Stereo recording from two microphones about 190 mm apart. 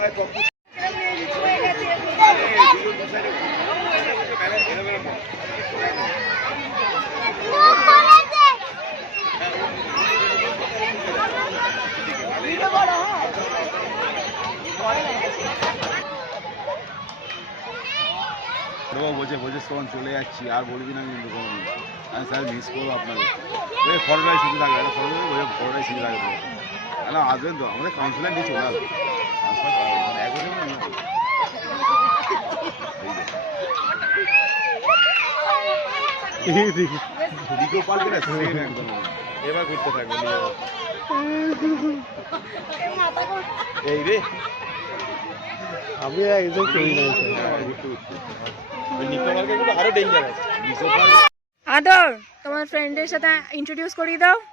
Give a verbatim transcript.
বলছে বলছে শোন চলে যাচ্ছি আর বলবি না কিন্তু আমি স্যার মিস করবো আপনাকে ওই ফটোটাই শুধু থাকবে একটা ফটো ওই ফটোটাই শুধু থাকবে না আসবেন তো আমাদের কাউন্সিলার নিয়ে চলে আসবে এক বছর দিকেও পারবে না একদম এবার ঘুরতে থাকবে এই রে আমি একদম আদর তোমার ফ্রেন্ডের সাথে ইন্ট্রোডিউস করিয়ে দাও।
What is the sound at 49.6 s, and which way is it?
Speech, 45° left (ahead or behind).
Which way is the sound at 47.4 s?
70° left (ahead or behind).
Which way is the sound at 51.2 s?
10° left (ahead or behind).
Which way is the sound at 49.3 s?
35° left (ahead or behind).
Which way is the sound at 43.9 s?
45° left (ahead or behind).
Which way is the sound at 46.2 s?
20° left (ahead or behind).